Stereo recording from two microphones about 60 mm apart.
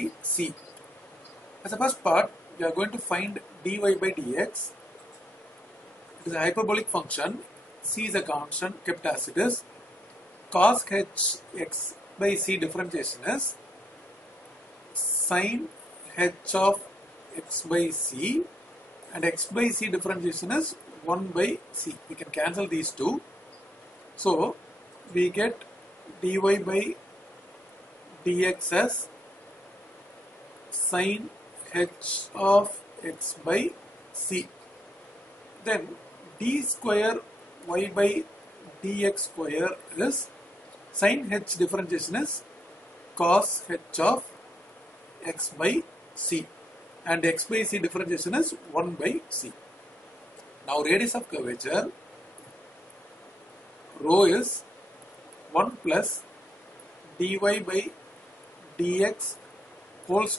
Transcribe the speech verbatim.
C. As the first part, we are going to find dy by dx. It is a hyperbolic function. C is a constant kept as it is. Cos h x by c differentiation is sin h of x by c, and x by c differentiation is one by c. We can cancel these two. So we get dy by dx as sin h of x by c. Then d square y by dx square is sin h differentiation is cos h of x by c, and x by c differentiation is one by c. Now radius of curvature rho is one plus dy by dx whole square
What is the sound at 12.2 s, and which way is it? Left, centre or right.
Speech, centre.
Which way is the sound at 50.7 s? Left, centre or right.
Centre.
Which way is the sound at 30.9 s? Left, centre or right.
Centre.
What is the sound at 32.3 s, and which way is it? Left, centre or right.
Speech, centre.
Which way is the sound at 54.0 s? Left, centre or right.
Left.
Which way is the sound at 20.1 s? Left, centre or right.
Centre.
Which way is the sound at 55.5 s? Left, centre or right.
Centre.